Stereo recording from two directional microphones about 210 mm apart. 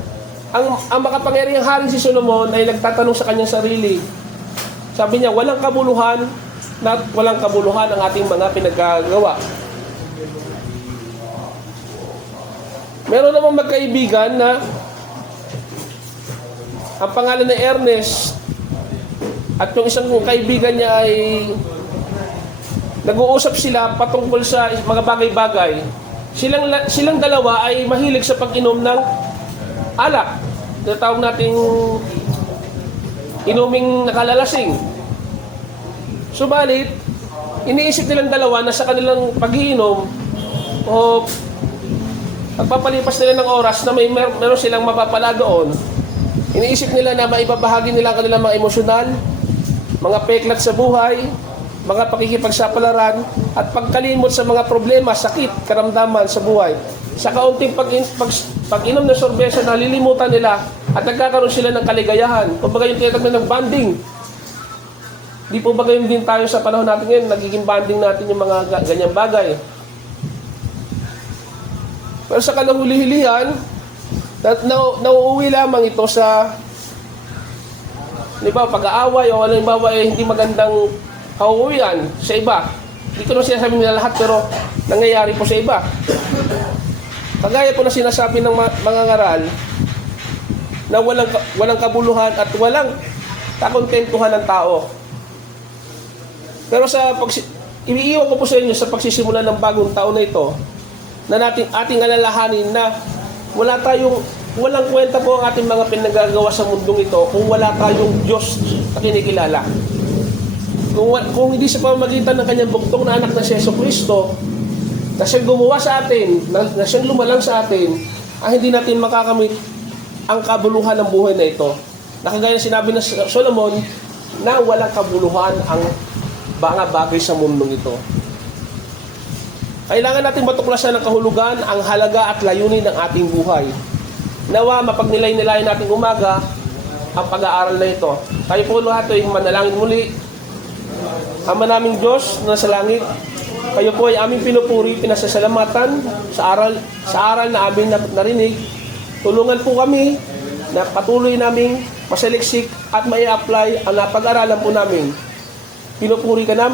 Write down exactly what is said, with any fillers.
Ang, ang makapangyarihang hari si Solomon ay nagtatanong sa kanyang sarili. Sabi niya, walang kabuluhan na walang kabuluhan ang ating mga pinagagawa. Meron namang magkaibigan na ang pangalan ni Ernest at yung isang kaibigan niya ay nag-uusap sila patungkol sa mga bagay-bagay. Silang, silang dalawa ay mahilig sa pag-inom ng alak. Natawag nating inuming nakalalasing. Subalit, iniisip nilang dalawa na sa kanilang pag-iinom o pagpapalipas nila ng oras na may mer- meron silang mapapala doon, iniisip nila na maibabahagi nila ang kanilang mga emosyonal, mga peklat sa buhay, mga pakikipagsapalaran, at pagkalimot sa mga problema, sakit, karamdaman sa buhay. Sa kaunting pag-in, pag, pag-inom ng sorbesa, nalilimutan nila at nagkakaroon sila ng kaligayahan. Kung baga yung tinatawag ng bonding. Di po ba gayon din tayo sa panahon natin ngayon, nagiging bonding natin yung mga ganyang bagay. Pero sa kalahuli-hilihan, na, na, nauuwi lamang ito sa halimbawa pag-aaway o halimbawa eh, hindi magandang kauuwian sa iba. Hindi ko na sinasabi nila lahat pero nangyayari po sa iba. Kagaya po na sinasabi ng mga ngaral na walang, walang kabuluhan at walang kakontentuhan ng tao. Pero sa pag, iniiwan ko po sa inyo sa pagsisimula ng bagong taon na ito na natin ating alalahanin na wala tayong walang kwenta po ang ating mga pinagagawa sa mundong ito kung wala tayong Diyos na kinikilala. Kung, kung hindi sa pamamagitan ng kanyang buktong na anak na si Jesucristo na siyang gumawa sa atin, na, na siyang lumalang sa atin, ang hindi natin makakamit ang kabuluhan ng buhay na ito. Nakagaya na sinabi ng Solomon na walang kabuluhan ang mga bagay sa mundong ito. Kailangan natin matuklasan ng kahulugan, ang halaga at layunin ng ating buhay. Nawa, mapagnilay-nilayan natin umaga ang pag-aaral na ito. Tayo po lahat ay manalangin muli. Ama naming Diyos na sa langit, kayo po ay aming pinupuri, pinasasalamatan sa aral, sa aral na aming narinig. Tulungan po kami na patuloy naming masaliksik at mai-apply ang napag-aralan po namin. Pinupuri ka namin.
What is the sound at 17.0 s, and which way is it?
A man's voice, 15° right (ahead or behind).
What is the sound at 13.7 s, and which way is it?
Speech, 20° right (ahead or behind).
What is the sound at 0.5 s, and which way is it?
A man's voice, 15° right (ahead or behind).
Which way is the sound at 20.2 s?
15° right (ahead or behind).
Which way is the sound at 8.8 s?
10° right (ahead or behind).